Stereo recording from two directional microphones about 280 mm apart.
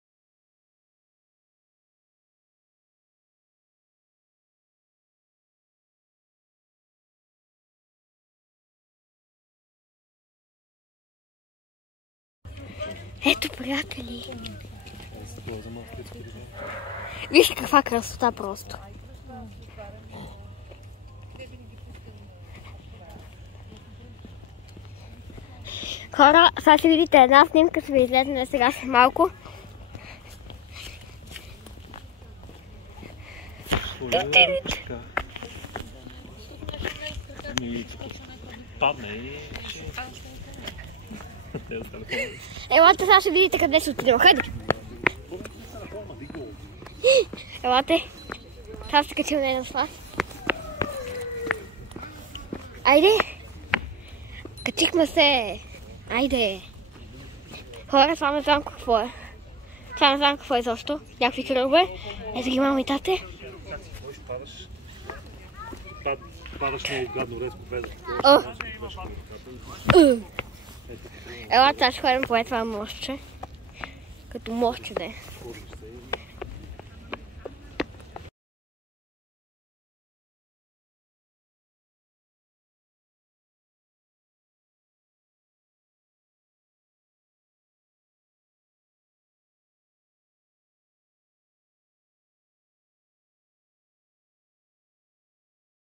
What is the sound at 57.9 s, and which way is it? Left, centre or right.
Speech, centre.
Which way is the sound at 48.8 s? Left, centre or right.
Centre.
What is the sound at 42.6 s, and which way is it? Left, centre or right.
Speech, centre.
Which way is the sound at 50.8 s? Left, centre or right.
Centre.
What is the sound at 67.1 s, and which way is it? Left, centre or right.
Speech, right.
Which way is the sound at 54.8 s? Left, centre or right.
Centre.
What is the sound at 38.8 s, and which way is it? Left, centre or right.
Speech, left.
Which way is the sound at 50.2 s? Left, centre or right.
Centre.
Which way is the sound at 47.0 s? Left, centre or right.
Centre.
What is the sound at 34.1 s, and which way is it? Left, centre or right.
Speech, centre.